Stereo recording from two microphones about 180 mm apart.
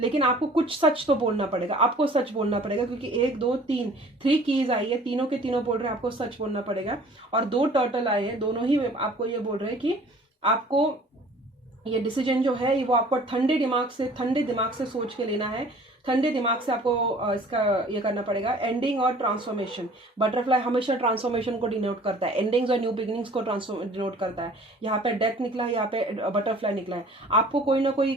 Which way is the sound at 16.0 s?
30° right (ahead or behind).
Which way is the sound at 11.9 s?
30° right (ahead or behind).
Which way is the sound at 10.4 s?
30° right (ahead or behind).